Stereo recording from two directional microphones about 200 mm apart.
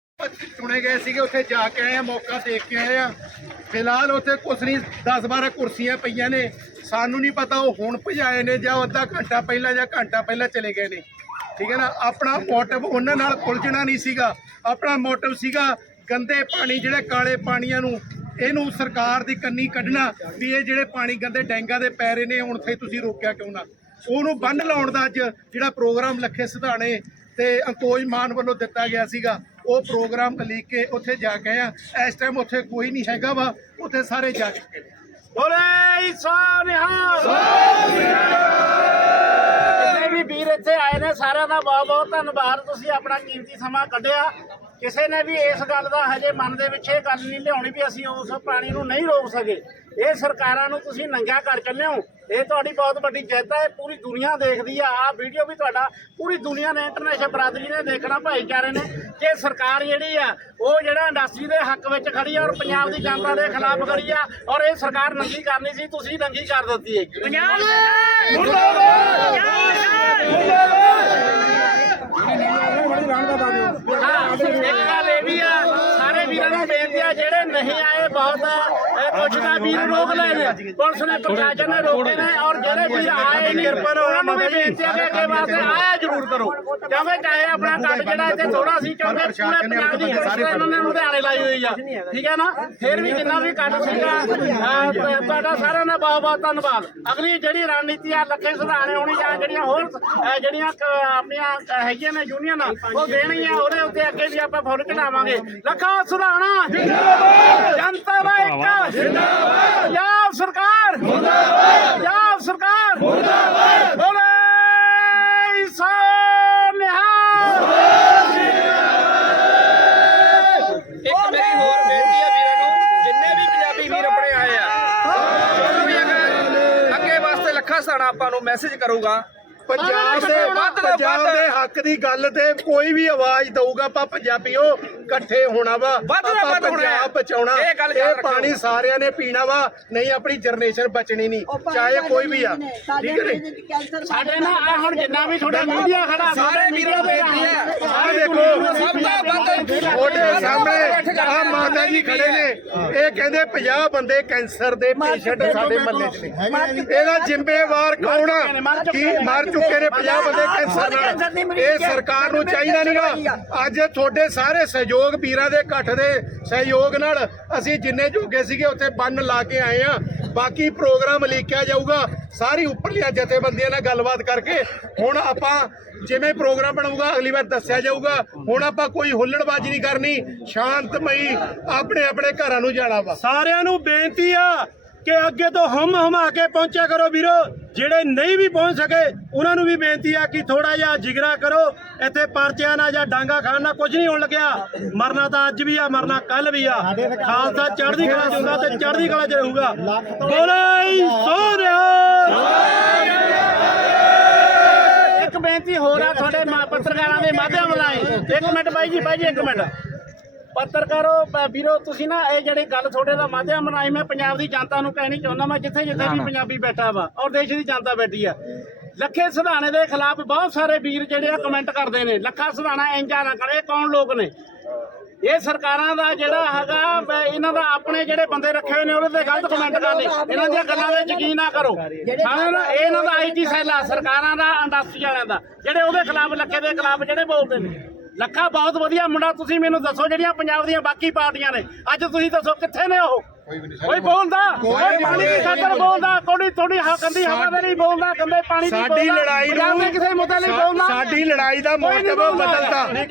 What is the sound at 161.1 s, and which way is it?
A man's voice, 10° right (ahead or behind).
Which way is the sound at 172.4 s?
5° right (ahead or behind).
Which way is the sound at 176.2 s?
10° right (ahead or behind).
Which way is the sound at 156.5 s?
5° right (ahead or behind).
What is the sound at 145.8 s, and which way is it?
A man's voice, 15° left (ahead or behind).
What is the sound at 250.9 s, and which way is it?
A man's voice, 10° right (ahead or behind).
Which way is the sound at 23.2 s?
5° left (ahead or behind).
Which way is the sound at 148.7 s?
30° right (ahead or behind).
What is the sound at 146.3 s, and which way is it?
A man's voice, 20° right (ahead or behind).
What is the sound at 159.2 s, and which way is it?
A man's voice, 5° right (ahead or behind).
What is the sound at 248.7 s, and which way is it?
A man's voice, 10° right (ahead or behind).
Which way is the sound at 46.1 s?
15° left (ahead or behind).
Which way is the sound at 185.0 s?
10° left (ahead or behind).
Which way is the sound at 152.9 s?
5° right (ahead or behind).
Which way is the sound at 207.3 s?
5° left (ahead or behind).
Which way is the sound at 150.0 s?
5° left (ahead or behind).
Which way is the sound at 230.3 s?
5° left (ahead or behind).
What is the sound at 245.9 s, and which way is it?
A man's voice, centre (ahead or behind).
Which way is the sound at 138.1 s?
10° left (ahead or behind).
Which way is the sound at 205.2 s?
15° left (ahead or behind).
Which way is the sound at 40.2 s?
10° left (ahead or behind).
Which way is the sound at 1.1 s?
10° right (ahead or behind).